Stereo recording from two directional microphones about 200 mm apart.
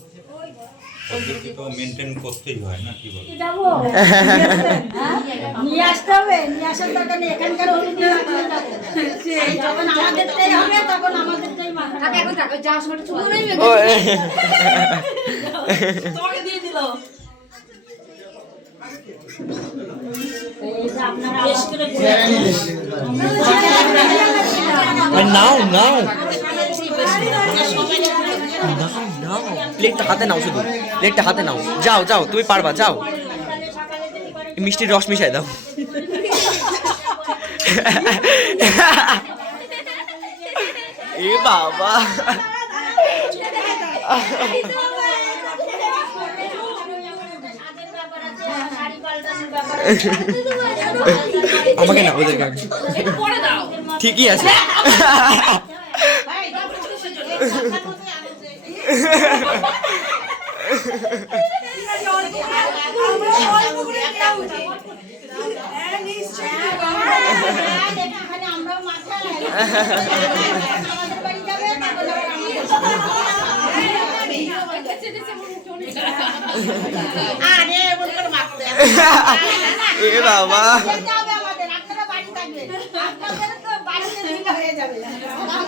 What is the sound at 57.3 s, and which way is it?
Chatter, 20° right (ahead or behind).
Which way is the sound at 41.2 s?
20° right (ahead or behind).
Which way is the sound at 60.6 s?
15° right (ahead or behind).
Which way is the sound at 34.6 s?
15° right (ahead or behind).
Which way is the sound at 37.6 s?
10° right (ahead or behind).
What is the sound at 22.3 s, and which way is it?
Speech, 25° right (ahead or behind).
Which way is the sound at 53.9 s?
30° right (ahead or behind).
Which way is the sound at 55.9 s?
20° right (ahead or behind).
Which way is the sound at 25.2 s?
35° right (ahead or behind).